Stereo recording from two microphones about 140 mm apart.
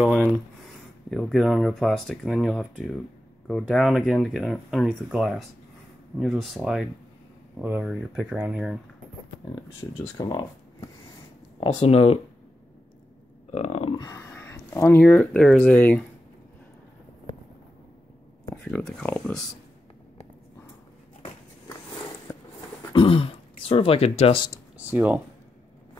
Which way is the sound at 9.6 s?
30° left (ahead or behind).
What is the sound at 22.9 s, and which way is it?
Speech, 40° left (ahead or behind).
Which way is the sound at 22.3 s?
20° left (ahead or behind).